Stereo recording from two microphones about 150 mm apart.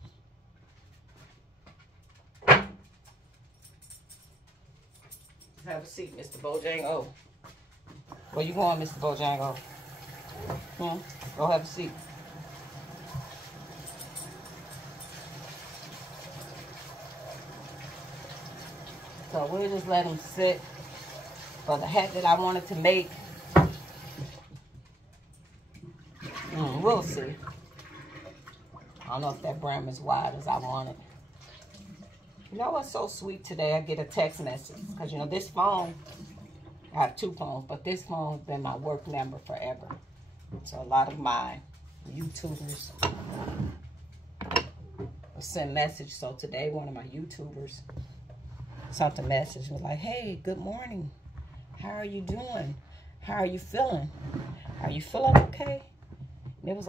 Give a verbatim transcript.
Have a seat, Mister Bojango. Where you going, Mister Bojango? Hmm? Go have a seat. So we'll just let them sit for the hat that I wanted to make. Mm, we'll see. I don't know if that brim is wide as I want it. You know what's so sweet today? I get a text message. Because, you know, this phone, I have two phones, but this phone's been my work number forever. So a lot of my YouTubers will send message. So today, one of my YouTubers sent a message. Was like, hey, good morning. How are you doing? How are you feeling? Are you feeling okay? And it was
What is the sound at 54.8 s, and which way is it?
Speech, 35° right (ahead or behind).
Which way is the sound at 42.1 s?
15° left (ahead or behind).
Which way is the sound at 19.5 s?
15° left (ahead or behind).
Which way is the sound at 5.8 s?
10° left (ahead or behind).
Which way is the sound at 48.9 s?
20° left (ahead or behind).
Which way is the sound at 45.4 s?
25° left (ahead or behind).